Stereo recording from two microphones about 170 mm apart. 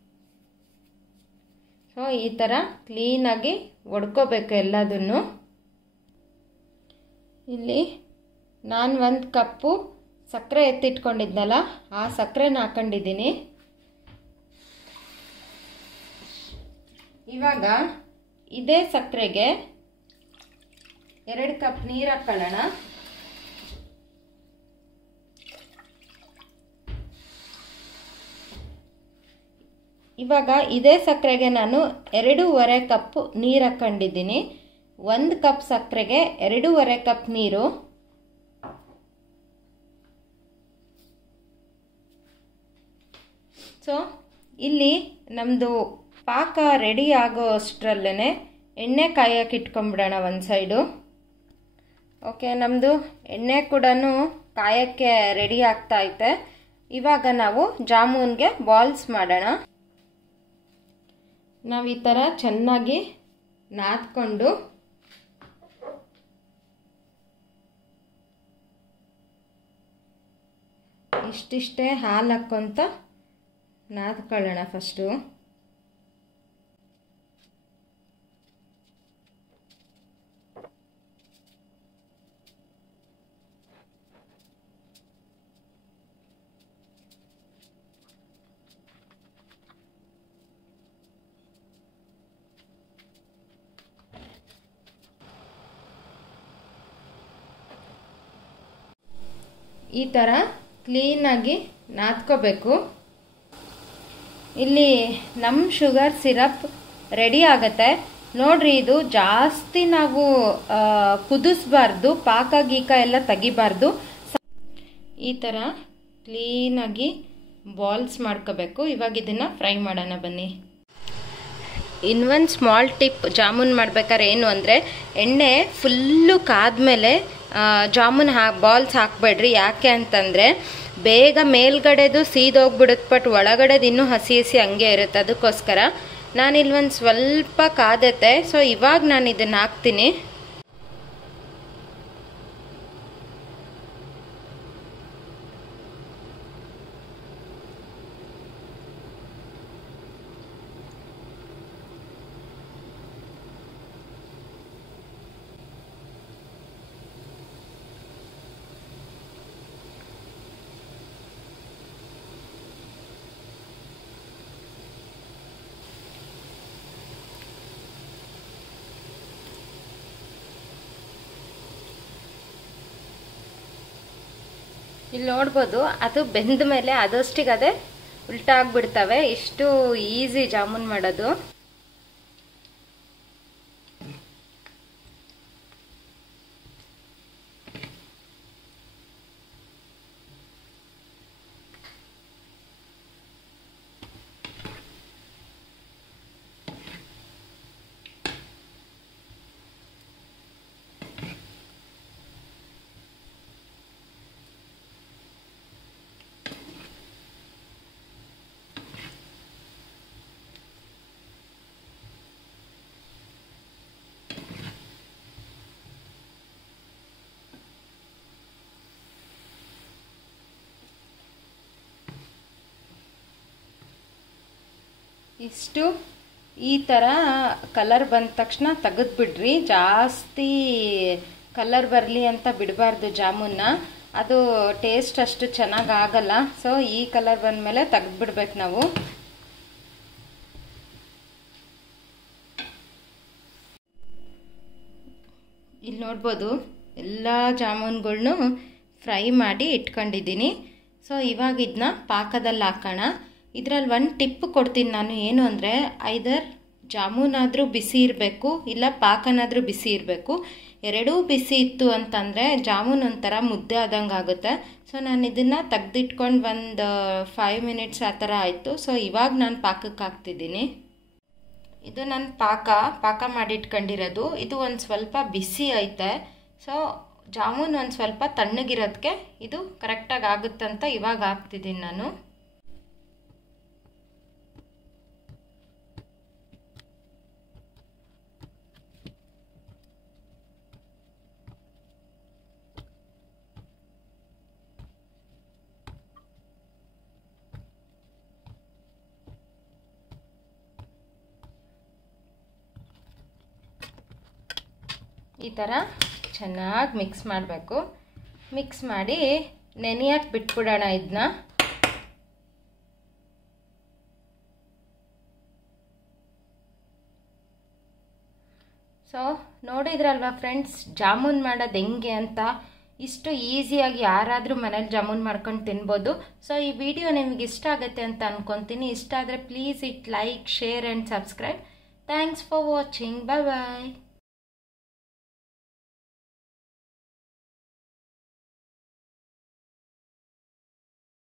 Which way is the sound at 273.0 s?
Centre (ahead or behind).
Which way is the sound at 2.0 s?
5° left (ahead or behind).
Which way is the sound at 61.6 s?
35° left (ahead or behind).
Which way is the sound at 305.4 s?
Centre (ahead or behind).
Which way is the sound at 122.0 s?
Centre (ahead or behind).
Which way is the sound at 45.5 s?
5° left (ahead or behind).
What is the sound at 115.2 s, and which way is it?
A woman's voice, centre (ahead or behind).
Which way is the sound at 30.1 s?
35° right (ahead or behind).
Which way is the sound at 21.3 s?
50° right (ahead or behind).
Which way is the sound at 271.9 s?
Centre (ahead or behind).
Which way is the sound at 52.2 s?
10° left (ahead or behind).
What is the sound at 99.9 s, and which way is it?
A woman's voice, 55° left (ahead or behind).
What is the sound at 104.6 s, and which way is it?
A woman's voice, 10° left (ahead or behind).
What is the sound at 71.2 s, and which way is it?
Speech, 55° left (ahead or behind).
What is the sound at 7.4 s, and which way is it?
A woman's voice, 25° right (ahead or behind).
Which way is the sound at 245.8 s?
5° left (ahead or behind).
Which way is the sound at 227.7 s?
45° left (ahead or behind).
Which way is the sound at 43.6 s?
Centre (ahead or behind).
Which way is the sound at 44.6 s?
10° left (ahead or behind).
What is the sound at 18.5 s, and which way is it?
Speech, 40° right (ahead or behind).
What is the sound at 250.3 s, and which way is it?
A woman's voice, 5° left (ahead or behind).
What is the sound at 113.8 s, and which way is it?
Zipper, 5° left (ahead or behind).